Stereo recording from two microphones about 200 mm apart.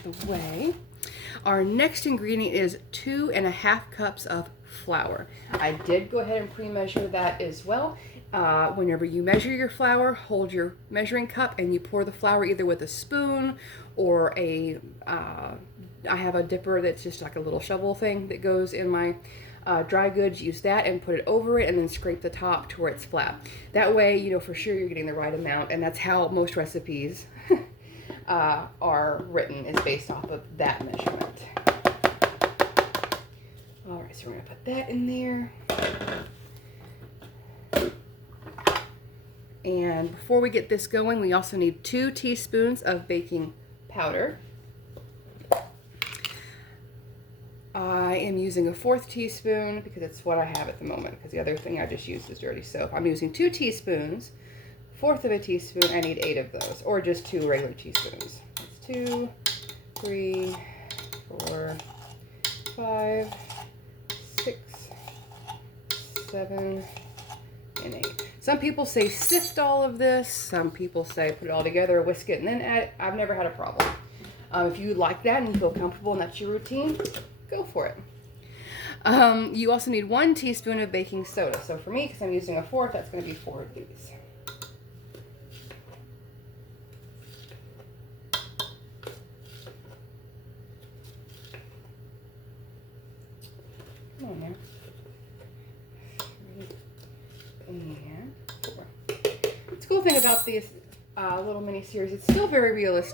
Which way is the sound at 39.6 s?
55° left (ahead or behind).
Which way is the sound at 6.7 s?
30° left (ahead or behind).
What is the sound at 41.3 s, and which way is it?
A woman's voice, 60° left (ahead or behind).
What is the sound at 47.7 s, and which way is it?
A woman's voice, 50° left (ahead or behind).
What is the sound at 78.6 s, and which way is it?
A woman's voice, 60° left (ahead or behind).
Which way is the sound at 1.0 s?
60° left (ahead or behind).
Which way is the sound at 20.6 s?
60° left (ahead or behind).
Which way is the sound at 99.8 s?
45° left (ahead or behind).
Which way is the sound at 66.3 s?
45° left (ahead or behind).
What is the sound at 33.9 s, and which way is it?
Speech, 40° left (ahead or behind).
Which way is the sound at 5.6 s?
40° left (ahead or behind).